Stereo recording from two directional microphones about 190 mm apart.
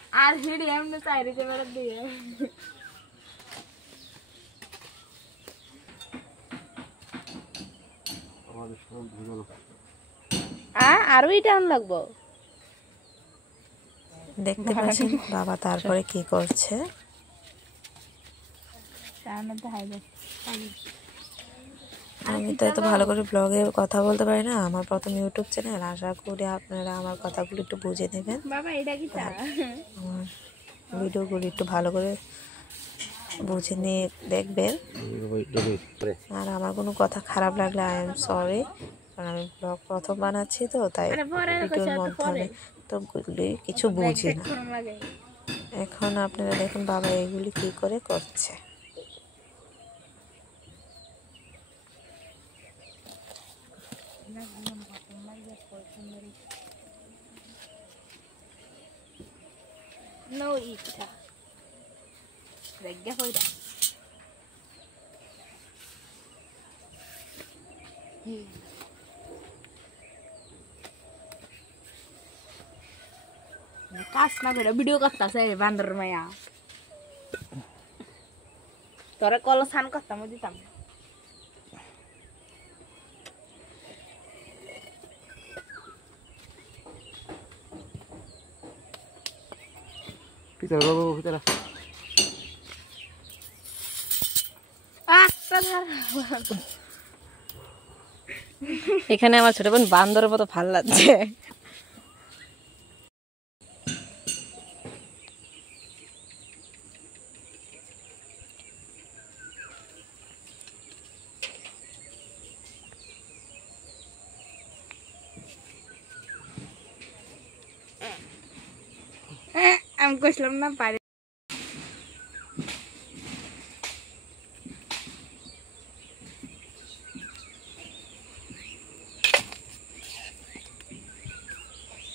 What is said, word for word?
আর হিড়ি এমনি চাইরিতে বেড়া দিয়ে আরো টাইম লাগবে দেখতে পাচ্ছেন বাবা তারপরে কি করছে আমি তো এত ভালো করে ব্লগে কথা বলতে পারি না আমার প্রথম ইউটিউব চ্যানেল আশা করি আপনারা আমার কথাগুলো একটু বুঝে নেবেন বাবা এটা কি চা আমার ভিডিওগুলো একটু ভালো করে বুঝে নিয়ে দেখবেন আর আমার কোনো কথা খারাপ লাগলে আই এম সরি কারণ আমি ব্লগ প্রথম বানাচ্ছি তো তাই ভিডিওর মধ্যে আমি তো কিছু বুঝি না এখন আপনারা দেখুন বাবা এগুলি কি করে করছে No ইচ্ছা দেখে হইরা হুম কাজ না করে ভিডিও করতাছে বান্দর মায়া তোরে কল সান করতাম দিতাম ভিতরে বাবু ভিতরে এখানে আমার ছোট বোন বান্দরের মতো ভাল লাগছে আমি কইলাম না পারে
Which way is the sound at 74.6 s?
30° left (ahead or behind).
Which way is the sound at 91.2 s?
15° left (ahead or behind).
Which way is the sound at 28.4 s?
5° right (ahead or behind).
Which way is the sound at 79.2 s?
30° left (ahead or behind).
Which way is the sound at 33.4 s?
10° left (ahead or behind).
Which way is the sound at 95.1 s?
20° left (ahead or behind).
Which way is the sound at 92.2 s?
30° left (ahead or behind).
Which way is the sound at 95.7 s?
20° left (ahead or behind).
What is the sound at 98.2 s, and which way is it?
Speech, 5° left (ahead or behind).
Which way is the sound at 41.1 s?
15° right (ahead or behind).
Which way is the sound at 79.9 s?
Centre (ahead or behind).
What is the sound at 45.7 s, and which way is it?
Speech, 10° left (ahead or behind).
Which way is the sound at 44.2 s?
10° right (ahead or behind).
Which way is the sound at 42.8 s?
10° left (ahead or behind).